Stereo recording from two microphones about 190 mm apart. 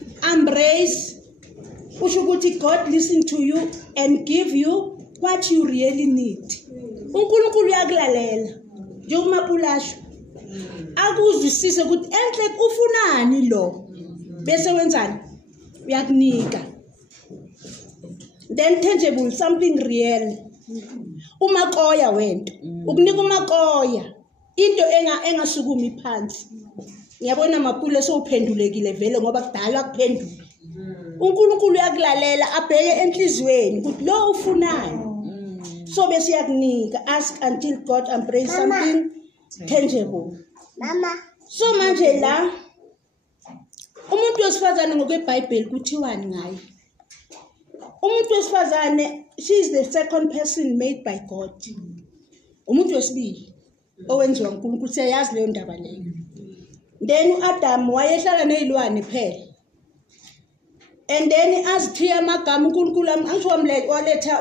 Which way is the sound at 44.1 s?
25° right (ahead or behind).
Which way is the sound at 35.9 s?
25° right (ahead or behind).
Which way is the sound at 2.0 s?
25° right (ahead or behind).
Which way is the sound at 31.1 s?
30° right (ahead or behind).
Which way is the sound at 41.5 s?
25° right (ahead or behind).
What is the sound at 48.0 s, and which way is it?
A woman's voice, 25° right (ahead or behind).